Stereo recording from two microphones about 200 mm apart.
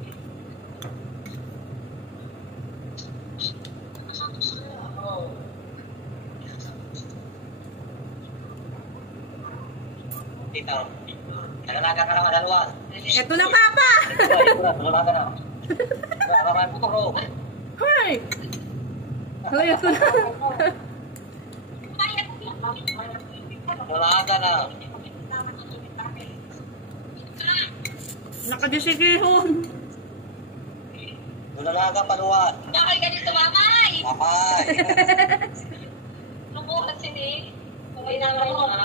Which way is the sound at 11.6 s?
35° left (ahead or behind).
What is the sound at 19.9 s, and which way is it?
Speech, 65° left (ahead or behind).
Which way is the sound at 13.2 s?
65° left (ahead or behind).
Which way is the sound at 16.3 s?
40° left (ahead or behind).